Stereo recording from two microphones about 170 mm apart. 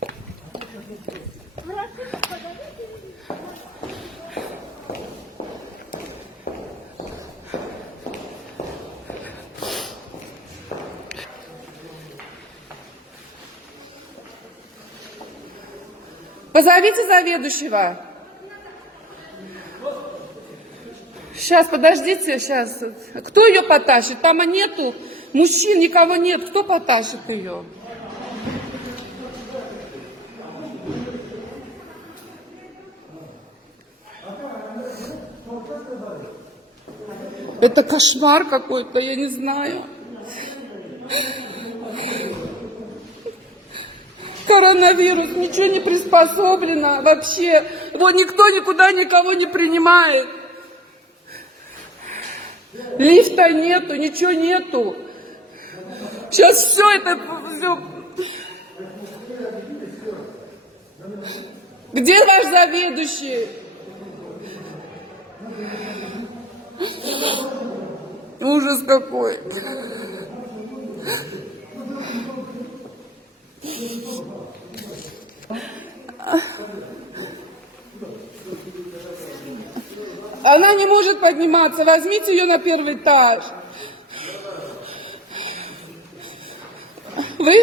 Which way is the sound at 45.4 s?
45° right (ahead or behind).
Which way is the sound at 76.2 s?
15° right (ahead or behind).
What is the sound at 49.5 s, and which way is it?
A man's voice, 15° right (ahead or behind).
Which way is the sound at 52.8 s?
55° right (ahead or behind).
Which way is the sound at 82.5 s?
30° right (ahead or behind).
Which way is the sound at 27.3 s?
10° right (ahead or behind).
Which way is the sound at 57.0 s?
15° left (ahead or behind).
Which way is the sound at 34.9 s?
70° right (ahead or behind).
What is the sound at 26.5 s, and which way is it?
A woman's voice, 30° right (ahead or behind).